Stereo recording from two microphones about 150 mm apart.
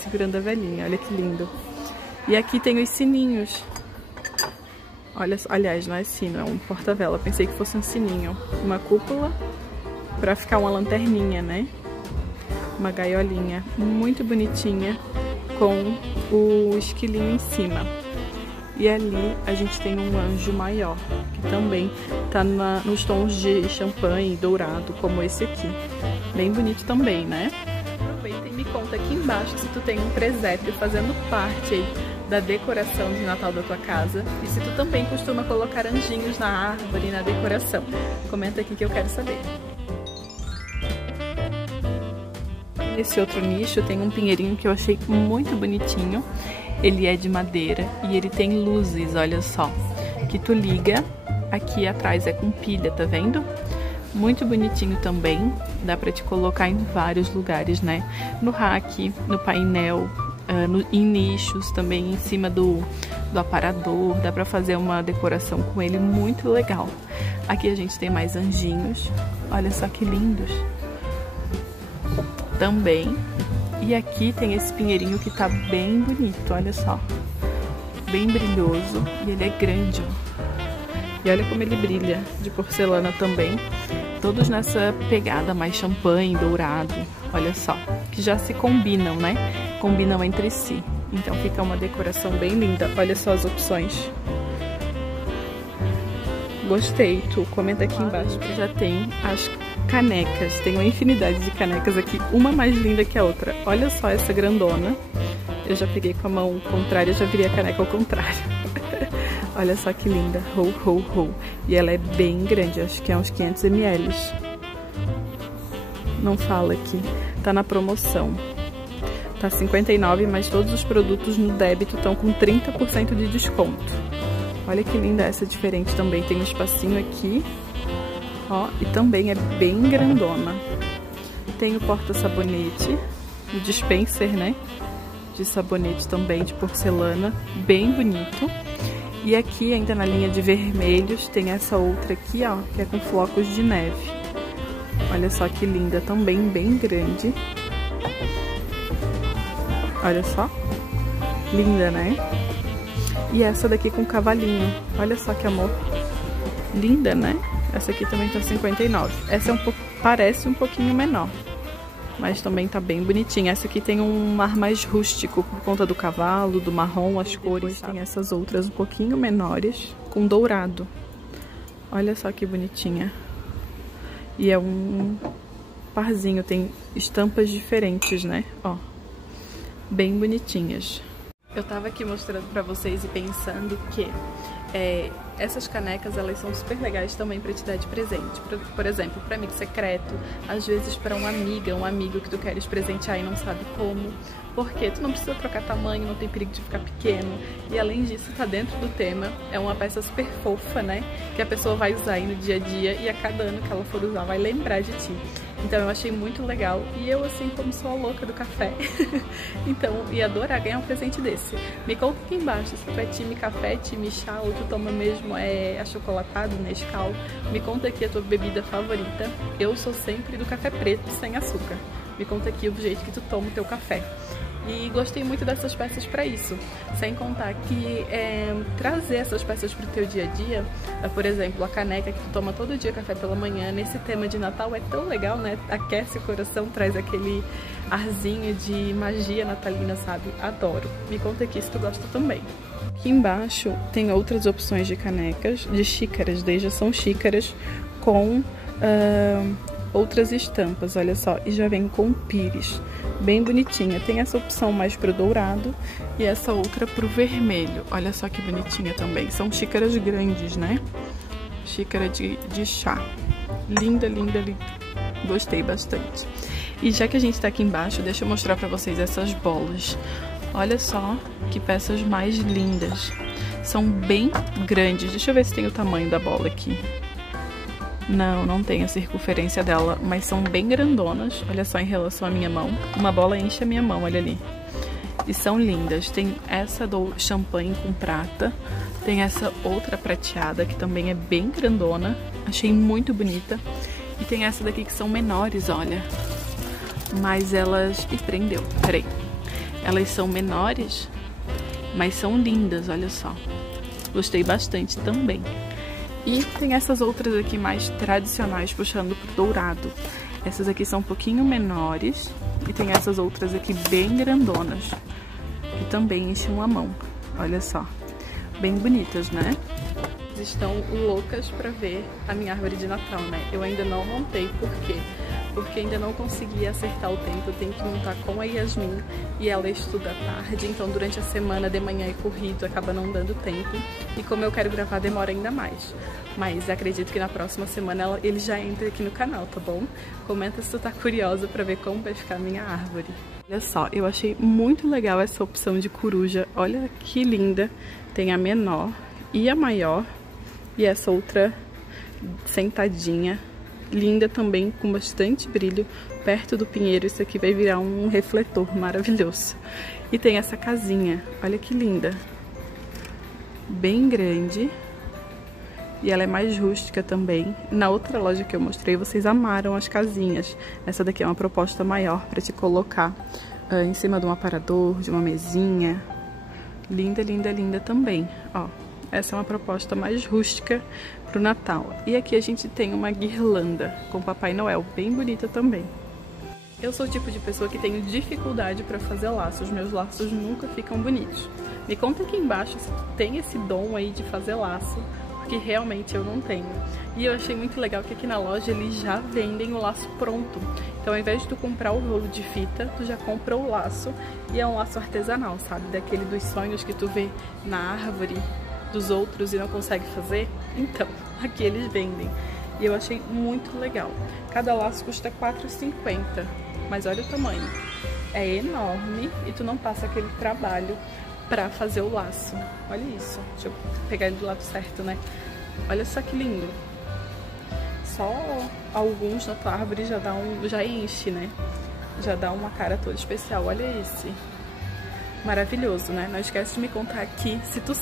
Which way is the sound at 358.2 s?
15° right (ahead or behind).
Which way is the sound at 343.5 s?
10° right (ahead or behind).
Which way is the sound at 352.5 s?
5° right (ahead or behind).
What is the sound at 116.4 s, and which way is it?
Speech, 5° right (ahead or behind).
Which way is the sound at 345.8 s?
5° right (ahead or behind).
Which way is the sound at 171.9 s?
5° right (ahead or behind).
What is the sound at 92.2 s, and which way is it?
Speech, 5° right (ahead or behind).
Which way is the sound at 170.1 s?
Centre (ahead or behind).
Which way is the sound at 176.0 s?
15° right (ahead or behind).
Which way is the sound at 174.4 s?
10° right (ahead or behind).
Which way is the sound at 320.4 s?
Centre (ahead or behind).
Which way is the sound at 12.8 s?
5° right (ahead or behind).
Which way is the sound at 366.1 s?
10° right (ahead or behind).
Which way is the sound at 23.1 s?
5° right (ahead or behind).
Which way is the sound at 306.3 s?
25° right (ahead or behind).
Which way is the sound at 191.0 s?
10° left (ahead or behind).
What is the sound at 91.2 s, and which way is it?
Speech, centre (ahead or behind).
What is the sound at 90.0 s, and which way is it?
Speech, 15° right (ahead or behind).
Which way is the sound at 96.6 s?
5° right (ahead or behind).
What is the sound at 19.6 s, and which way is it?
Speech, centre (ahead or behind).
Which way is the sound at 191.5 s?
Centre (ahead or behind).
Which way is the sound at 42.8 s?
Centre (ahead or behind).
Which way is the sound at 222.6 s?
10° right (ahead or behind).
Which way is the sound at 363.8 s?
10° right (ahead or behind).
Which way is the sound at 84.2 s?
15° right (ahead or behind).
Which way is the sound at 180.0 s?
10° right (ahead or behind).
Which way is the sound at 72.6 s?
Centre (ahead or behind).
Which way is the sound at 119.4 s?
10° right (ahead or behind).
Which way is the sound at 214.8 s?
5° right (ahead or behind).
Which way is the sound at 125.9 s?
Centre (ahead or behind).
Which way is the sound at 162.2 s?
10° right (ahead or behind).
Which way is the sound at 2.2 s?
10° right (ahead or behind).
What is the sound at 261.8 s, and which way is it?
Speech, 10° right (ahead or behind).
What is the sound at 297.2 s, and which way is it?
Speech, 10° right (ahead or behind).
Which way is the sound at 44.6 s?
15° right (ahead or behind).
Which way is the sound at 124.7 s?
15° right (ahead or behind).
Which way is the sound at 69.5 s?
10° right (ahead or behind).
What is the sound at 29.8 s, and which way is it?
Speech, 5° right (ahead or behind).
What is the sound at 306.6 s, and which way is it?
Speech, 15° right (ahead or behind).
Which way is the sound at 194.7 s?
5° right (ahead or behind).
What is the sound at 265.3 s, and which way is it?
Speech, 15° right (ahead or behind).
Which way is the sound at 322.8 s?
5° right (ahead or behind).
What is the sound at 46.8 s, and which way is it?
Speech, 10° right (ahead or behind).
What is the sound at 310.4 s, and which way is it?
Speech, 15° right (ahead or behind).